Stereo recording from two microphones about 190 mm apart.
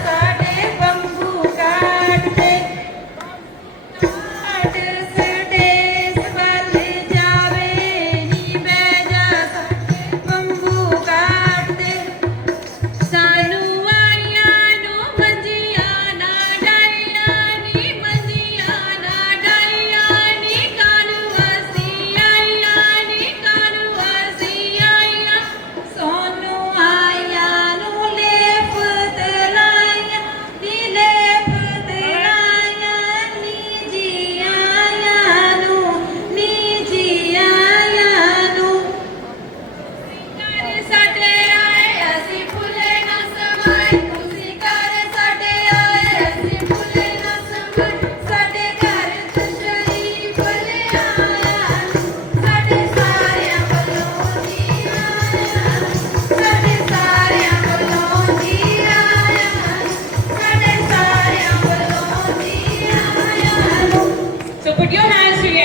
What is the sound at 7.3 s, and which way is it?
Music, 60° right (ahead or behind).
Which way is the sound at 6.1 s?
60° right (ahead or behind).